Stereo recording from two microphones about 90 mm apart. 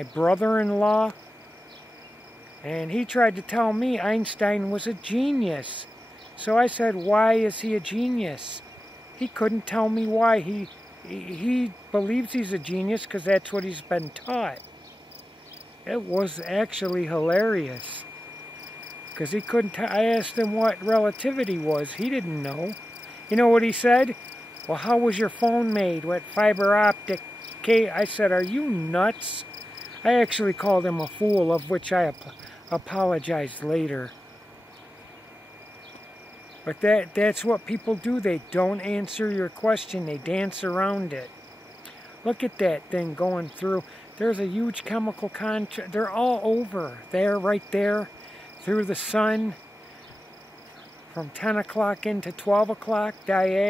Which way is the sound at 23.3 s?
10° left (ahead or behind).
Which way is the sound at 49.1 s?
10° left (ahead or behind).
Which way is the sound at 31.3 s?
10° right (ahead or behind).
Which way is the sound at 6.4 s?
15° left (ahead or behind).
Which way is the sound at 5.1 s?
Centre (ahead or behind).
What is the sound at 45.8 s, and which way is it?
Speech, 25° left (ahead or behind).